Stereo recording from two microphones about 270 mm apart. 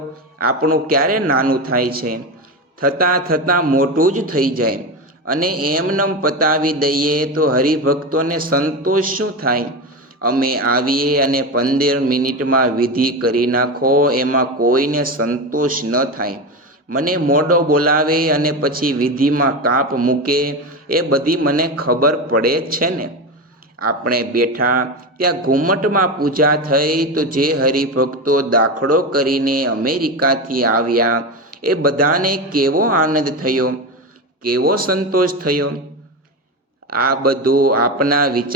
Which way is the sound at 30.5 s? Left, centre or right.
Right.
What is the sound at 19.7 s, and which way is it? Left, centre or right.
Mantra, right.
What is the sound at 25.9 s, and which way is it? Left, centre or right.
Speech, right.